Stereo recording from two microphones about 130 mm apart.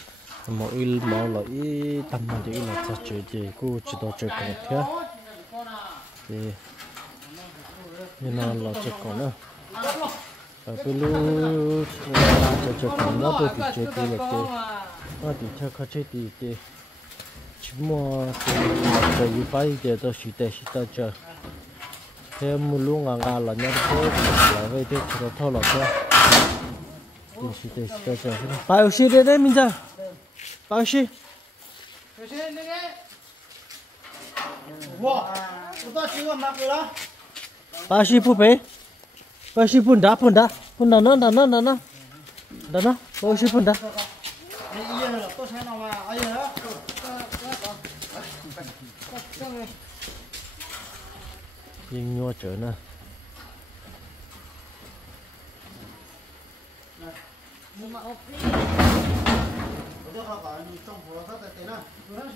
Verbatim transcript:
một ít máu là ít tầm mà chỉ là cho chơi gì cô chỉ đồ chơi còn thế thì như nào là chơi còn nữa ở bên lúc là chơi chơi còn nó tôi thì chơi thì là chơi nó thì chơi khó chơi thì thì chỉ mua chơi gì phải giờ tôi chỉ để chỉ tôi chơi thế một lúc ngang ngang là nhớ thôi là vậy thì chỉ thôi là thôi thì chỉ để chỉ tôi chơi bao nhiêu tiền đấy mình chơi bao nhiêu? bao nhiêu phụ bé? bao nhiêu phụ đá phụ đá phụ đá nó đá nó đá nó đá nó bao nhiêu phụ đá? nhưng nhua trở nè.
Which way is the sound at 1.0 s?
Centre (ahead or behind).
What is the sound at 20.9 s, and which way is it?
Rub, 10° left (ahead or behind).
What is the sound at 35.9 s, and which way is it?
Speech, 15° right (ahead or behind).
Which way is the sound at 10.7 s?
5° left (ahead or behind).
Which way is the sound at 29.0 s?
25° left (ahead or behind).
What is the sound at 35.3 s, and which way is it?
Speech, 25° right (ahead or behind).